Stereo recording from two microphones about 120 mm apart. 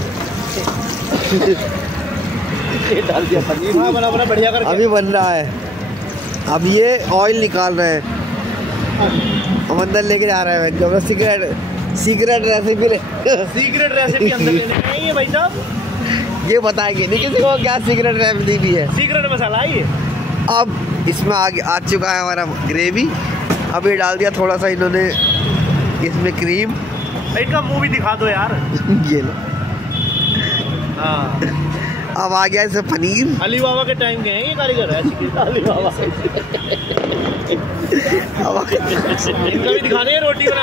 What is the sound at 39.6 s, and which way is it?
Speech, 40° right (ahead or behind).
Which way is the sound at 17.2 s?
45° right (ahead or behind).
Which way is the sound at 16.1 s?
35° right (ahead or behind).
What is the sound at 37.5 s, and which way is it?
Speech, 30° right (ahead or behind).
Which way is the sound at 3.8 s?
40° right (ahead or behind).